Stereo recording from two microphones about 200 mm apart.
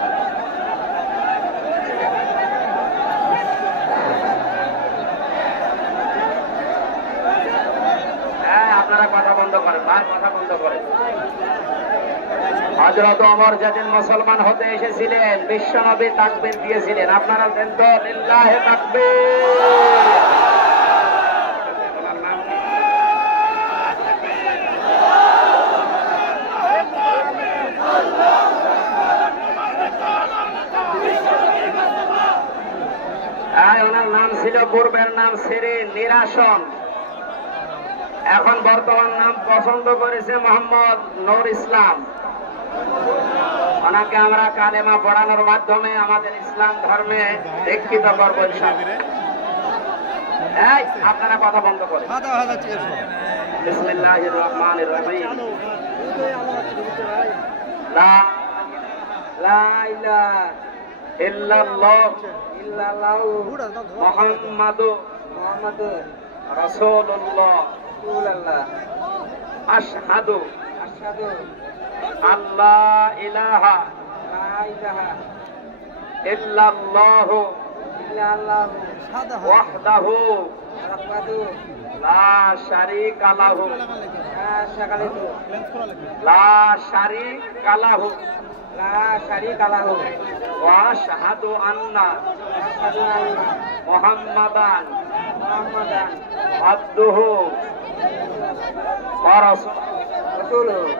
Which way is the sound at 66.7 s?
45° right (ahead or behind).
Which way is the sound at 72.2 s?
50° right (ahead or behind).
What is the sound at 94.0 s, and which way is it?
Speech, 50° right (ahead or behind).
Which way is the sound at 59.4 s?
45° right (ahead or behind).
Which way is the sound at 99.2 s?
50° right (ahead or behind).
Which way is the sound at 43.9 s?
45° right (ahead or behind).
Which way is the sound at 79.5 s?
50° right (ahead or behind).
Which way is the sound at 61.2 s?
50° right (ahead or behind).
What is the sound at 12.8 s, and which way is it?
A man's voice, 45° right (ahead or behind).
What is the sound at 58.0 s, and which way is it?
Speech, 45° right (ahead or behind).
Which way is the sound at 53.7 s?
50° right (ahead or behind).